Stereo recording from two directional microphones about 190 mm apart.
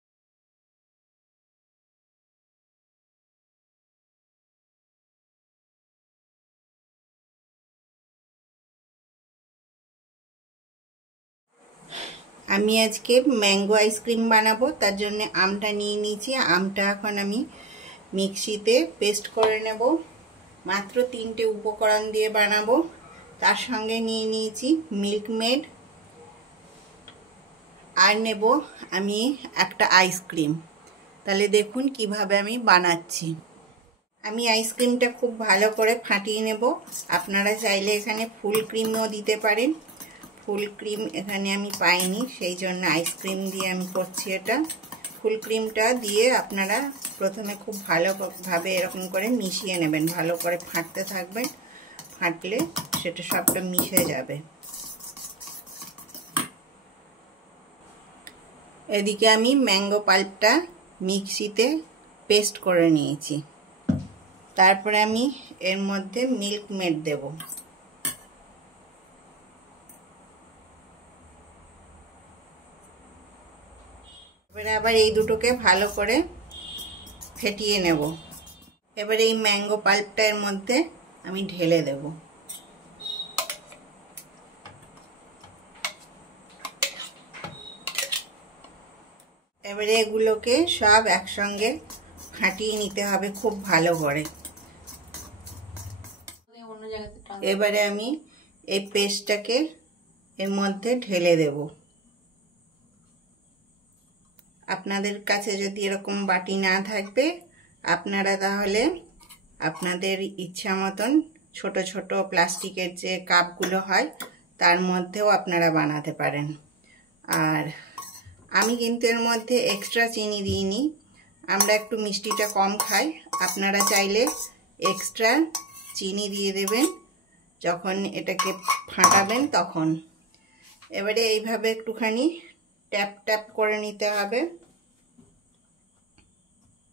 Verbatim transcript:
আমি আজকে mango ice cream বানাবো, তার জন্য আমটা নিয়ে নিয়েছি। আমটা এখন আমি মিক্সিতে পেস্ট করে নেব। মাত্র তিনটে উপকরণ দিয়ে বানাবো। তার সঙ্গে নিয়ে নিয়েছি মিল্ক মেড, আর নেব আমি একটা আইসক্রিম। তাহলে দেখুন কিভাবে আমি বানাচ্ছি। আমি আইসক্রিমটা খুব ভালো করে ফাটিয়ে নেব। আপনারা চাইলে এখানে ফুল ক্রিমও দিতে পারেন। ফুল ক্রিম এখানে আমি পাইনি, সেই জন্য আইসক্রিম দিয়ে আমি করছি এটা। ফুল ক্রিমটা দিয়ে আপনারা প্রথমে খুব ভালোভাবে এরকম করে মিশিয়ে নেবেন, ভালো করে ফাটতে থাকবেন। ফাটলে সেটা সবটা মিশে যাবে। এদিকে আমি ম্যাঙ্গো পাল্পটা মিক্সিতে পেস্ট করে নিয়েছি। তারপরে আমি এর মধ্যে মিল্ক মেড দেব। এবারে আবার এই দুটোকে ভালো করে ফেটিয়ে নেব। এবারে এই ম্যাঙ্গো পাল্পটা এর মধ্যে আমি ঢেলে দেব। এবারে এগুলোকে সব একসঙ্গে ফাটিয়ে নিতে হবে খুব ভালো করে। এবারে আমি এই পেস্টটাকে এর মধ্যে ঢেলে দেব। আপনাদের কাছে যদি এরকম বাটি না থাকবে, আপনারা তাহলে আপনাদের ইচ্ছা মতন ছোট ছোট প্লাস্টিকের যে কাপগুলো হয় তার মধ্যেও আপনারা বানাতে পারেন। আর আমি কিন্তু এর মধ্যে এক্সট্রা চিনি দিইনি, আমরা একটু মিষ্টিটা কম খাই। আপনারা চাইলে এক্সট্রা চিনি দিয়ে দেবেন যখন এটাকে ফাটাবেন তখন। এবারে এইভাবে একটুখানি ট্যাপ ট্যাপ করে নিতে হবে।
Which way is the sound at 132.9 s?
50° right (ahead or behind).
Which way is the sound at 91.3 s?
45° right (ahead or behind).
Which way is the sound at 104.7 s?
55° right (ahead or behind).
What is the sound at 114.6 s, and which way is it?
Dishes, 50° right (ahead or behind).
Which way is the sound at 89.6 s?
50° right (ahead or behind).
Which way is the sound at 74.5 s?
40° right (ahead or behind).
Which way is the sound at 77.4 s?
55° right (ahead or behind).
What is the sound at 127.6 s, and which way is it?
Dishes, 55° right (ahead or behind).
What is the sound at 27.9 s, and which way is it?
A woman's voice, 45° right (ahead or behind).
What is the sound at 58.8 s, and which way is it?
Speech, 55° right (ahead or behind).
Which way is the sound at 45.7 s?
45° right (ahead or behind).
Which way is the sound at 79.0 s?
60° right (ahead or behind).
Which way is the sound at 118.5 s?
55° right (ahead or behind).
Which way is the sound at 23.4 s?
35° right (ahead or behind).